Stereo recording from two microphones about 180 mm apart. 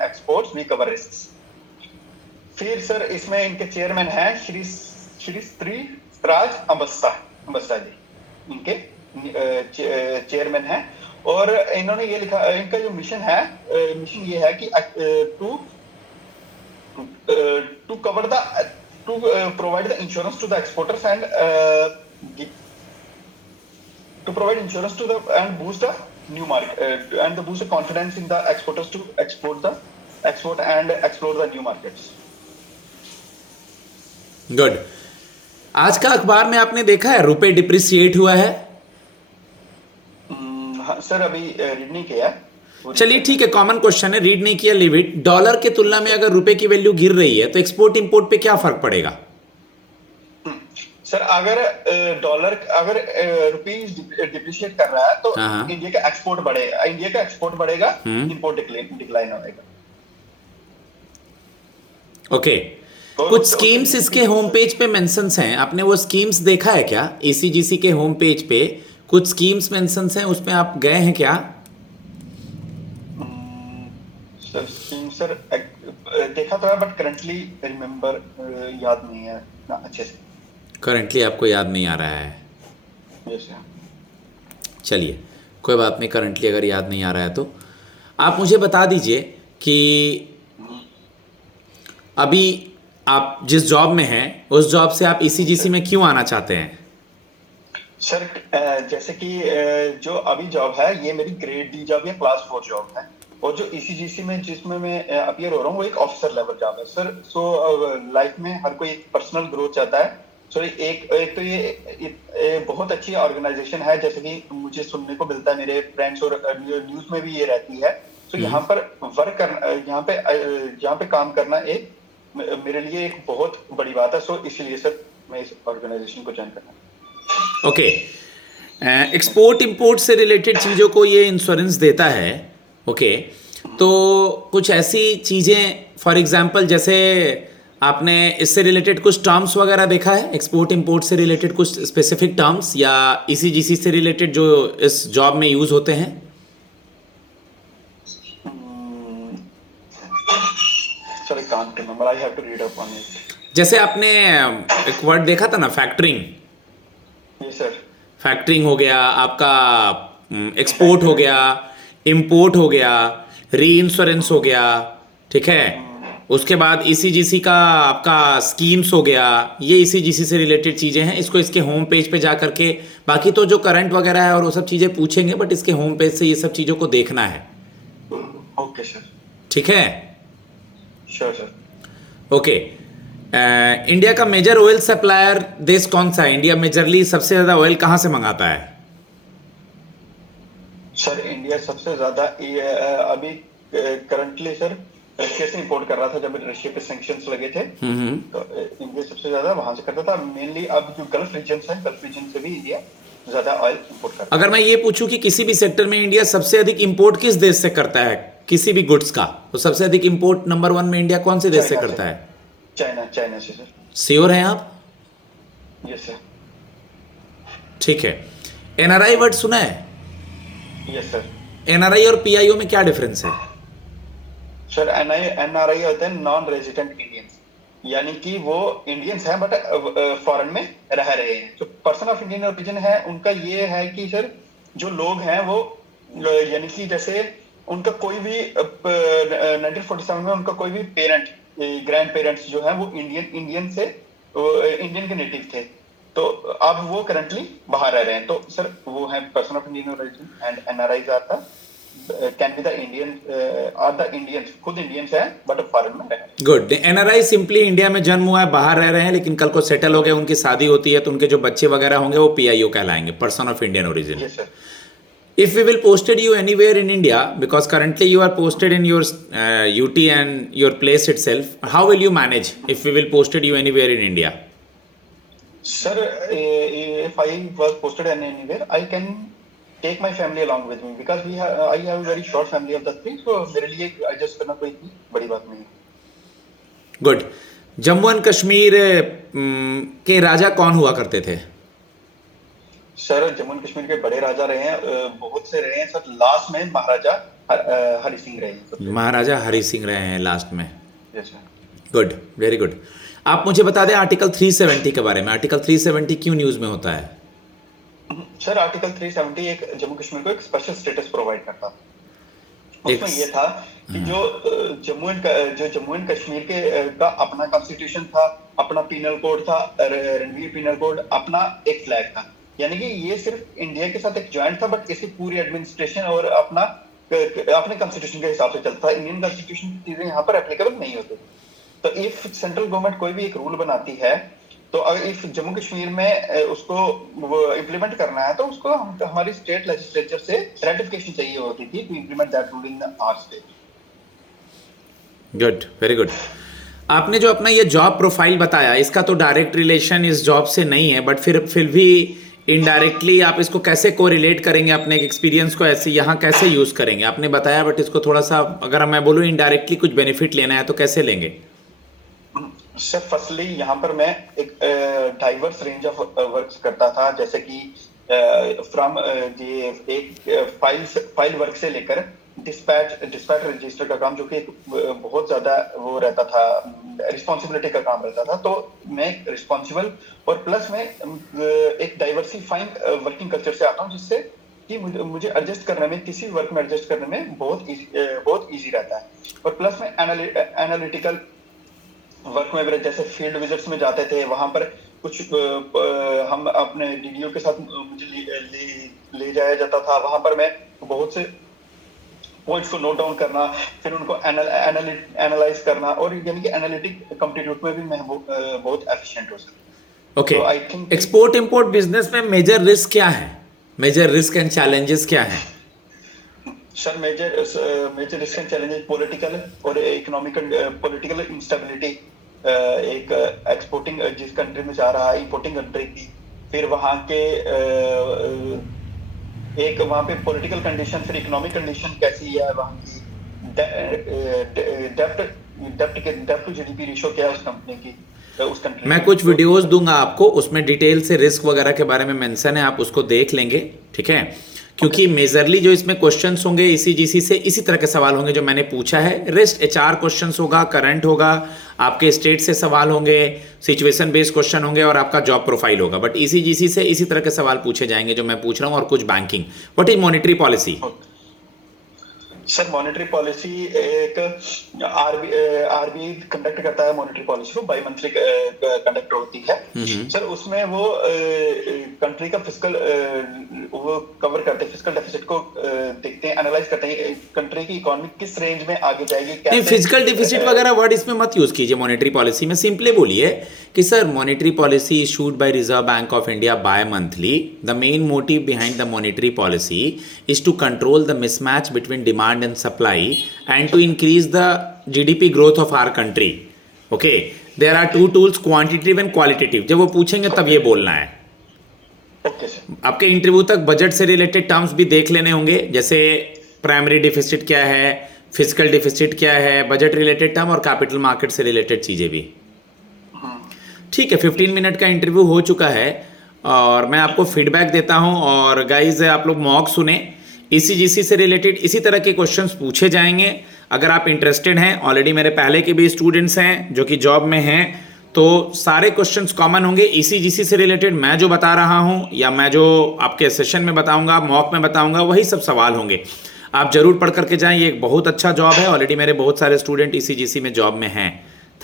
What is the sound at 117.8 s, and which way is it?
Speech, 30° right (ahead or behind).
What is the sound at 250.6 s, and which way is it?
A man's voice, 30° right (ahead or behind).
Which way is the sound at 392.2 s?
30° right (ahead or behind).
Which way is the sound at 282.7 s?
35° right (ahead or behind).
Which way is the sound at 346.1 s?
35° right (ahead or behind).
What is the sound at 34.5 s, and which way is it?
Speech, 25° right (ahead or behind).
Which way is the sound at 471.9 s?
30° right (ahead or behind).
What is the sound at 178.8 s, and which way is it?
Speech, 30° right (ahead or behind).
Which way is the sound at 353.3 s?
20° right (ahead or behind).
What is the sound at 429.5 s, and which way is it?
Speech, 35° right (ahead or behind).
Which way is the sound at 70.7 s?
25° right (ahead or behind).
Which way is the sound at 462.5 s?
30° right (ahead or behind).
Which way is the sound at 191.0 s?
30° right (ahead or behind).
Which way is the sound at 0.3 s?
35° right (ahead or behind).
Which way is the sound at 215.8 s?
30° right (ahead or behind).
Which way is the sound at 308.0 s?
30° right (ahead or behind).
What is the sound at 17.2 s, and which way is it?
A man's voice, 30° right (ahead or behind).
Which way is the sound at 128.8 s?
15° right (ahead or behind).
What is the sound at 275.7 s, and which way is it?
Speech, 30° right (ahead or behind).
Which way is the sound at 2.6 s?
30° right (ahead or behind).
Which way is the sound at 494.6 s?
25° right (ahead or behind).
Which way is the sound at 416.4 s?
30° right (ahead or behind).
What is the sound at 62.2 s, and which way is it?
Speech, 25° right (ahead or behind).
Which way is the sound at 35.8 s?
25° right (ahead or behind).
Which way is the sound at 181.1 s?
30° right (ahead or behind).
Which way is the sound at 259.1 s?
20° right (ahead or behind).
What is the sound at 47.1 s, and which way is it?
Speech, 25° right (ahead or behind).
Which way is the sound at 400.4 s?
30° right (ahead or behind).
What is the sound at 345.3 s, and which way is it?
A man's voice, 20° right (ahead or behind).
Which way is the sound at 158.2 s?
20° right (ahead or behind).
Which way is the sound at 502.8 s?
20° right (ahead or behind).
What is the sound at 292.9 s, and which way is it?
A man's voice, 35° right (ahead or behind).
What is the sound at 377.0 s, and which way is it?
Speech, 30° right (ahead or behind).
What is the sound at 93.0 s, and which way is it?
A man's voice, 20° right (ahead or behind).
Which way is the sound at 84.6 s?
25° right (ahead or behind).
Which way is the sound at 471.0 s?
30° right (ahead or behind).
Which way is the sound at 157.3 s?
30° right (ahead or behind).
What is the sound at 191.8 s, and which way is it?
A man's voice, 35° right (ahead or behind).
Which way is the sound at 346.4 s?
20° right (ahead or behind).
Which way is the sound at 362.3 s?
30° right (ahead or behind).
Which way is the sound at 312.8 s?
20° right (ahead or behind).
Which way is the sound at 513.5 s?
20° right (ahead or behind).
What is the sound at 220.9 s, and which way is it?
A man's voice, 30° right (ahead or behind).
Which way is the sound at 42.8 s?
20° right (ahead or behind).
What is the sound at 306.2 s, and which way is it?
Speech, 25° right (ahead or behind).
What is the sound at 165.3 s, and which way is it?
A man's voice, 25° right (ahead or behind).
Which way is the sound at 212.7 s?
30° right (ahead or behind).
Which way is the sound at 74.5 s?
30° right (ahead or behind).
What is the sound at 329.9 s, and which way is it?
A man's voice, 30° right (ahead or behind).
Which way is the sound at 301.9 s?
25° right (ahead or behind).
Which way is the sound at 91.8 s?
25° right (ahead or behind).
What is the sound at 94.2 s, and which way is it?
Speech, 25° right (ahead or behind).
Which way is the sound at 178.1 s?
30° right (ahead or behind).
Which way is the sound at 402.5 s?
30° right (ahead or behind).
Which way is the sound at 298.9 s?
20° right (ahead or behind).